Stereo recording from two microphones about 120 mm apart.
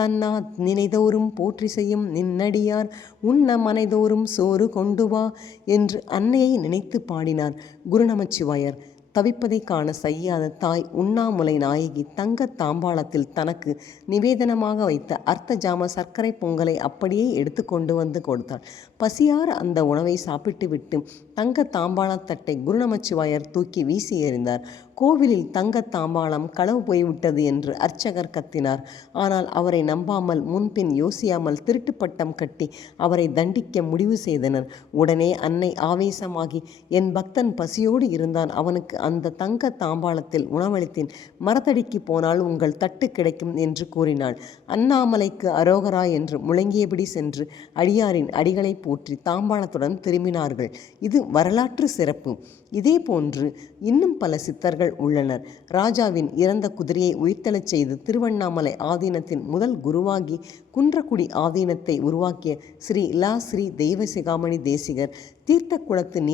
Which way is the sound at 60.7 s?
20° left (ahead or behind).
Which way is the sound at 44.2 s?
35° left (ahead or behind).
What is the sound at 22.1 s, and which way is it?
A woman's voice, 30° left (ahead or behind).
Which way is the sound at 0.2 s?
30° left (ahead or behind).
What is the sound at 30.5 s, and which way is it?
A woman's voice, 20° left (ahead or behind).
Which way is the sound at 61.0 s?
30° left (ahead or behind).